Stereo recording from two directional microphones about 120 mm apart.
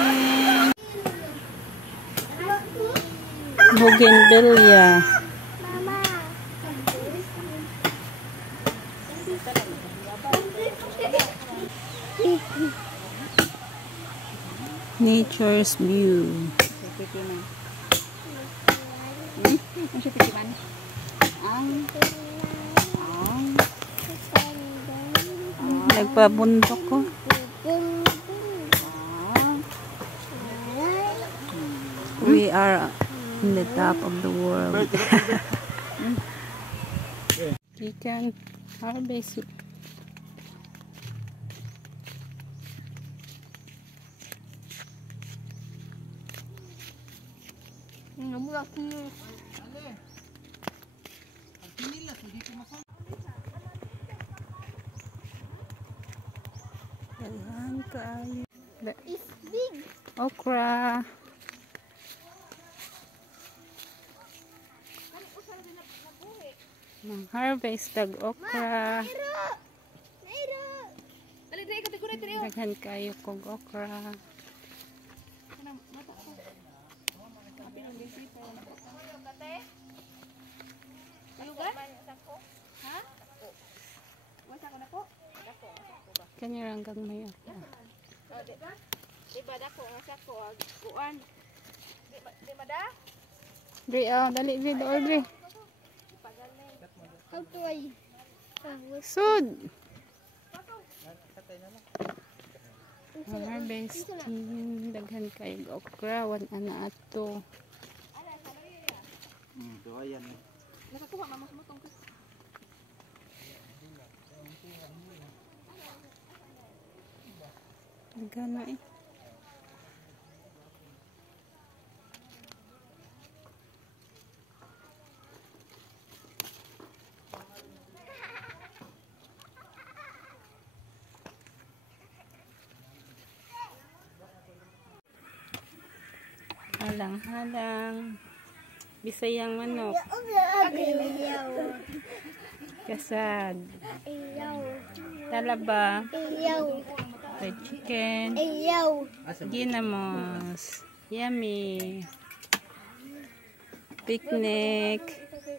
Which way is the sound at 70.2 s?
30° right (ahead or behind).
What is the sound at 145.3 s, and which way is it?
Speech, 10° right (ahead or behind).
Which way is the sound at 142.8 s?
10° right (ahead or behind).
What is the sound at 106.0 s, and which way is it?
Speech, 20° left (ahead or behind).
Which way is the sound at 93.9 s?
30° left (ahead or behind).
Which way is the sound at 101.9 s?
5° left (ahead or behind).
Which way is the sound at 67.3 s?
10° left (ahead or behind).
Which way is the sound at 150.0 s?
Centre (ahead or behind).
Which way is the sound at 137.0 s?
15° right (ahead or behind).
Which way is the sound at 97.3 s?
70° left (ahead or behind).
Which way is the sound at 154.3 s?
5° left (ahead or behind).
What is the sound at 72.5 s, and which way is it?
Speech, 10° left (ahead or behind).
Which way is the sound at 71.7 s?
90° left.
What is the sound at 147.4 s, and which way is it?
Speech, 15° right (ahead or behind).